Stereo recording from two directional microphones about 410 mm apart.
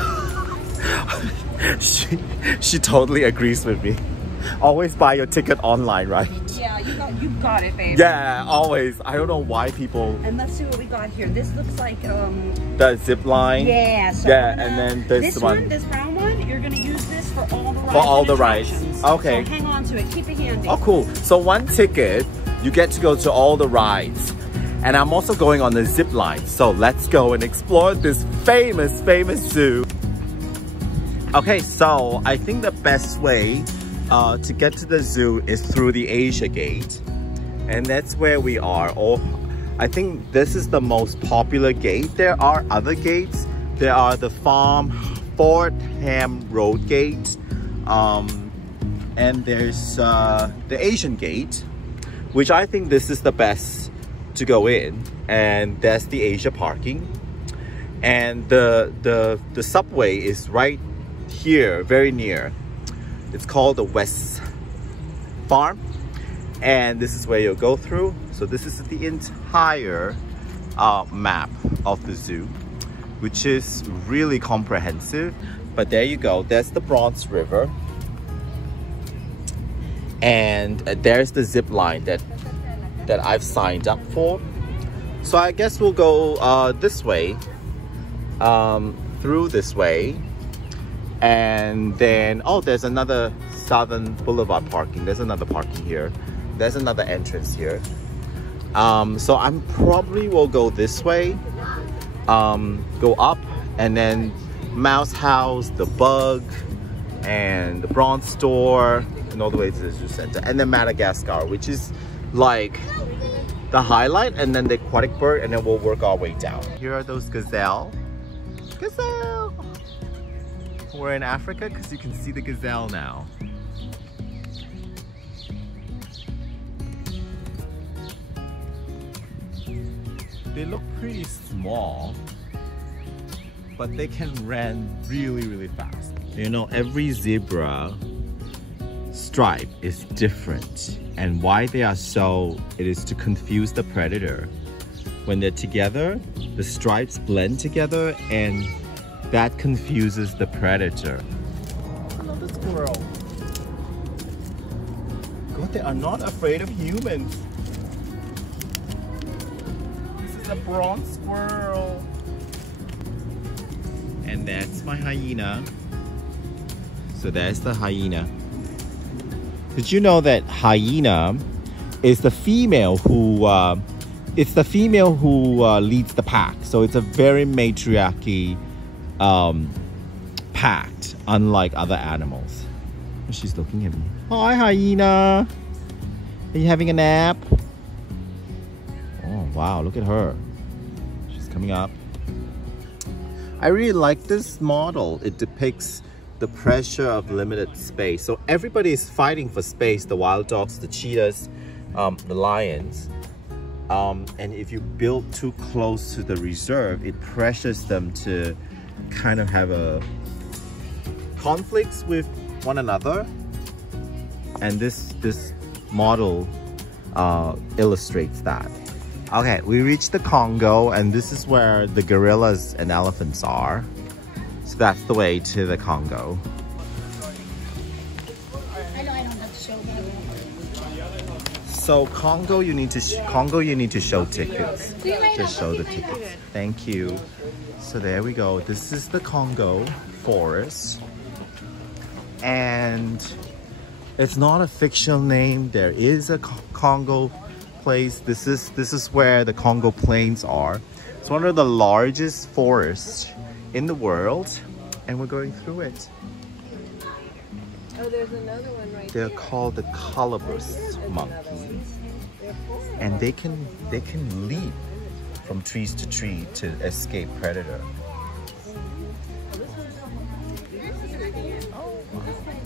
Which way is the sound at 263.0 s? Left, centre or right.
Centre.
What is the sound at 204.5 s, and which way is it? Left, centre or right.
Speech, centre.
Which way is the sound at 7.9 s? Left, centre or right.
Centre.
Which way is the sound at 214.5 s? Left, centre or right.
Centre.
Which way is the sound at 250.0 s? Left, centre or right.
Centre.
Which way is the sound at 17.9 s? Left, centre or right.
Centre.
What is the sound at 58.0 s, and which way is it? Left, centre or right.
Speech, centre.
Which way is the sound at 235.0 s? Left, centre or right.
Left.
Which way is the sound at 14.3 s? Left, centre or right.
Centre.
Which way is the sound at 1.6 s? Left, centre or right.
Centre.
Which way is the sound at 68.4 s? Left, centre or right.
Centre.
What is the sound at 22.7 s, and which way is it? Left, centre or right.
Speech, centre.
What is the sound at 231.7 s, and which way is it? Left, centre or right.
Speech, centre.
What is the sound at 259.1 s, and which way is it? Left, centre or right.
Speech, centre.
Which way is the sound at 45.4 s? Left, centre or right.
Centre.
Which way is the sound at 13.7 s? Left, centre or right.
Right.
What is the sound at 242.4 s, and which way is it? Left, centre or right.
Speech, centre.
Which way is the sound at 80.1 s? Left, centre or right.
Centre.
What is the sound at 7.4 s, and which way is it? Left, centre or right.
Speech, right.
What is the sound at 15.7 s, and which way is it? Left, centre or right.
Speech, right.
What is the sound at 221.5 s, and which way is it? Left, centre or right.
Speech, right.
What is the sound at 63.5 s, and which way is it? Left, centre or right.
Speech, centre.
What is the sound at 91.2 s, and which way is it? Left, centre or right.
Speech, centre.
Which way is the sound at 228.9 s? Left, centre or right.
Left.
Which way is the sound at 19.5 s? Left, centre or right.
Centre.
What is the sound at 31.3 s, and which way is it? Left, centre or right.
Speech, centre.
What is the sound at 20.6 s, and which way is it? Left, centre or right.
Speech, centre.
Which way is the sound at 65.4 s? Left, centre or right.
Centre.